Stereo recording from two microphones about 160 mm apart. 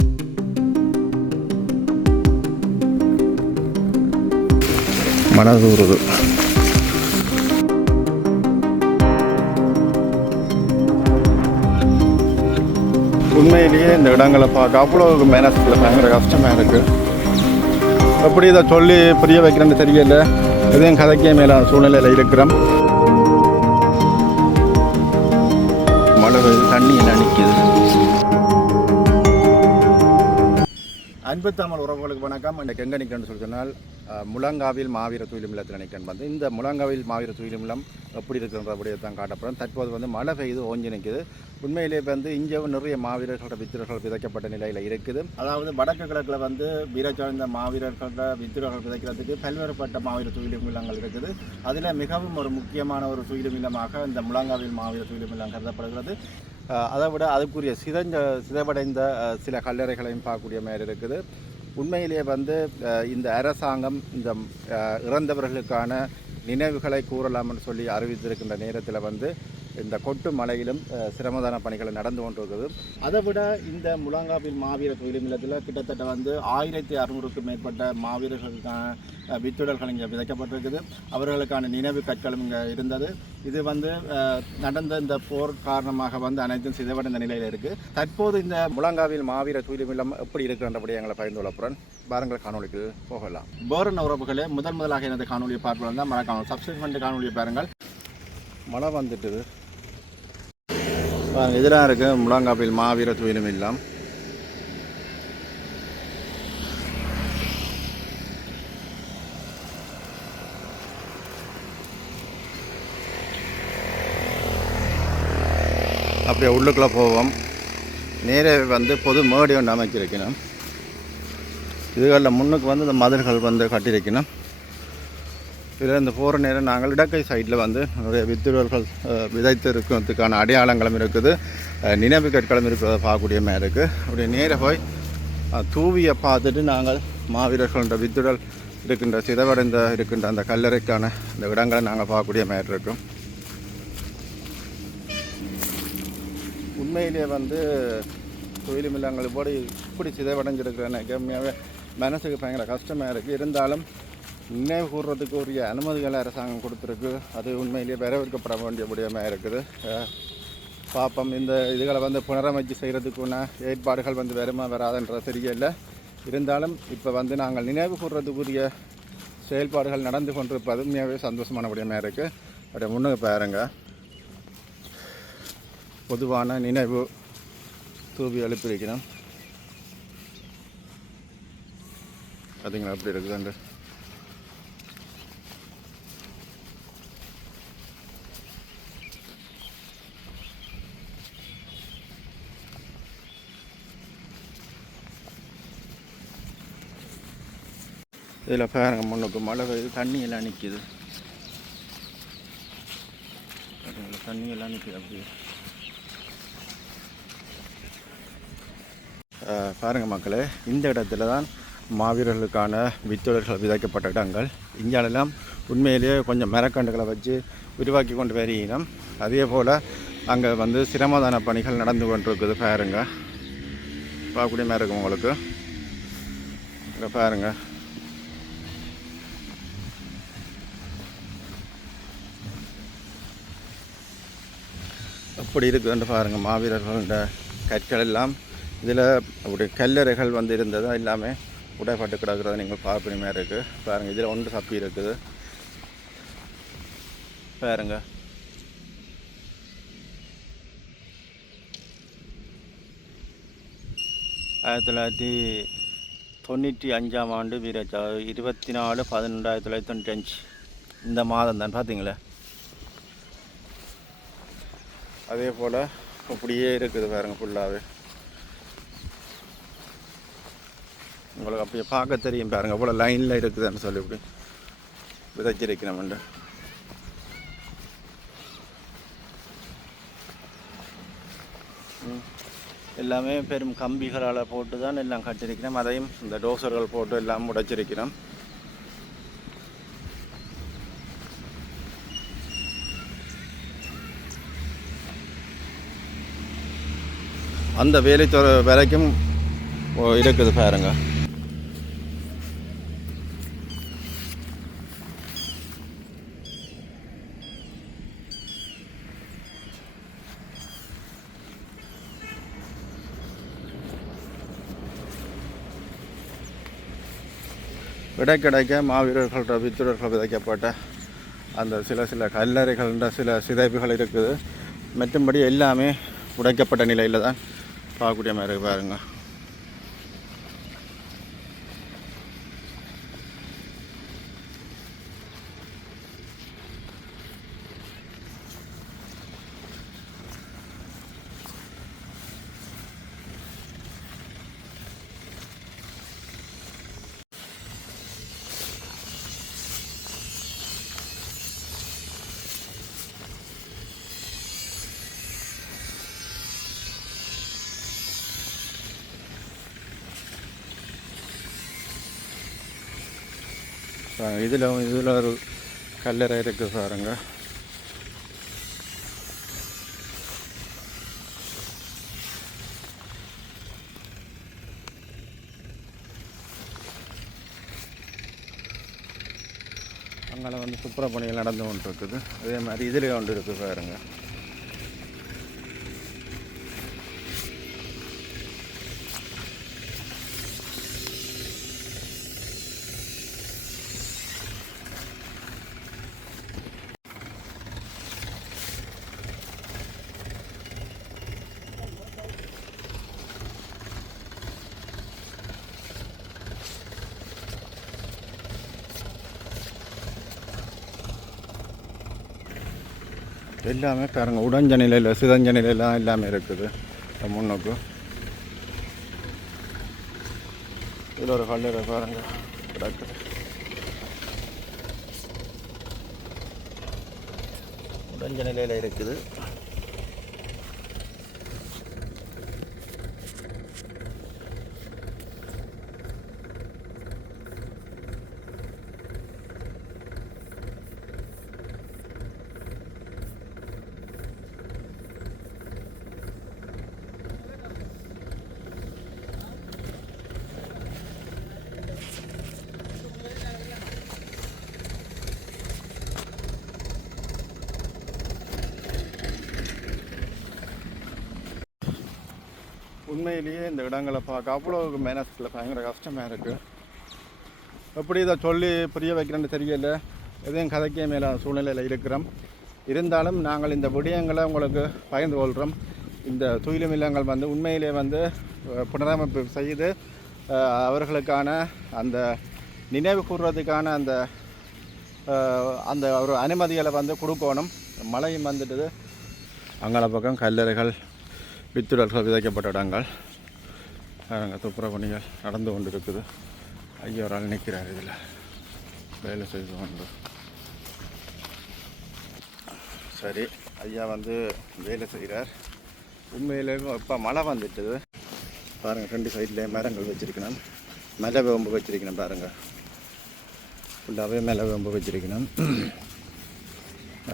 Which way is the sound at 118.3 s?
15° right (ahead or behind).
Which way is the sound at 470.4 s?
Centre (ahead or behind).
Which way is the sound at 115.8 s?
50° right (ahead or behind).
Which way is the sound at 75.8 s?
30° left (ahead or behind).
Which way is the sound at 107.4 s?
60° right (ahead or behind).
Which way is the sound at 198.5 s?
Centre (ahead or behind).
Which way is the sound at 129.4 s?
15° right (ahead or behind).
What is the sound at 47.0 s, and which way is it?
Speech, 15° right (ahead or behind).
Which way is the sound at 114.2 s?
35° left (ahead or behind).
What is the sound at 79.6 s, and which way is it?
Speech, 10° right (ahead or behind).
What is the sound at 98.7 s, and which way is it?
Speech, 5° right (ahead or behind).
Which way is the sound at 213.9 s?
10° right (ahead or behind).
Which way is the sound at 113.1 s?
50° left (ahead or behind).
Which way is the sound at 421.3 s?
Centre (ahead or behind).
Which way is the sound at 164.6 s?
5° right (ahead or behind).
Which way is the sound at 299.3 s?
60° right (ahead or behind).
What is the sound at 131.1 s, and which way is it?
Speech, 15° right (ahead or behind).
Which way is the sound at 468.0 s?
5° right (ahead or behind).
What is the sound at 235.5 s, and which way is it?
Speech, 15° right (ahead or behind).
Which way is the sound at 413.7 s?
5° left (ahead or behind).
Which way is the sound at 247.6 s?
5° left (ahead or behind).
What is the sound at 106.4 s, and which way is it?
Vehicle, 30° left (ahead or behind).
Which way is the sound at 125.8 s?
5° right (ahead or behind).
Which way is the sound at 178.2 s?
Centre (ahead or behind).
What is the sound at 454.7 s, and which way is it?
Vehicle, 90° left.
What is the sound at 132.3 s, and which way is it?
Speech, 5° left (ahead or behind).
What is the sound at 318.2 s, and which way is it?
A man's voice, centre (ahead or behind).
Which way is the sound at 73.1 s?
70° left (ahead or behind).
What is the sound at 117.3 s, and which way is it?
Vehicle, 90° right.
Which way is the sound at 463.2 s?
5° right (ahead or behind).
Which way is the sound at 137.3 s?
20° right (ahead or behind).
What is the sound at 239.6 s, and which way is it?
Speech, 15° right (ahead or behind).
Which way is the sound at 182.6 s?
10° right (ahead or behind).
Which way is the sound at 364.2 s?
Centre (ahead or behind).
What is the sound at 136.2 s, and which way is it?
Speech, 20° right (ahead or behind).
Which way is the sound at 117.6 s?
90° right.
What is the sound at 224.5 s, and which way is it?
Speech, centre (ahead or behind).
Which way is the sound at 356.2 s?
25° right (ahead or behind).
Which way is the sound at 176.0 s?
10° right (ahead or behind).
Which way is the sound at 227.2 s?
Centre (ahead or behind).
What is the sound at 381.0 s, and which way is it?
Speech, 25° right (ahead or behind).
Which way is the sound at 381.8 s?
5° right (ahead or behind).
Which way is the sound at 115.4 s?
30° right (ahead or behind).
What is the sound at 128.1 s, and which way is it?
Speech, 20° right (ahead or behind).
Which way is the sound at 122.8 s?
20° right (ahead or behind).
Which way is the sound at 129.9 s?
5° right (ahead or behind).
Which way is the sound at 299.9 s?
Centre (ahead or behind).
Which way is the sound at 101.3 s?
30° right (ahead or behind).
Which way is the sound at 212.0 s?
15° right (ahead or behind).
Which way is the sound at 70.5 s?
10° right (ahead or behind).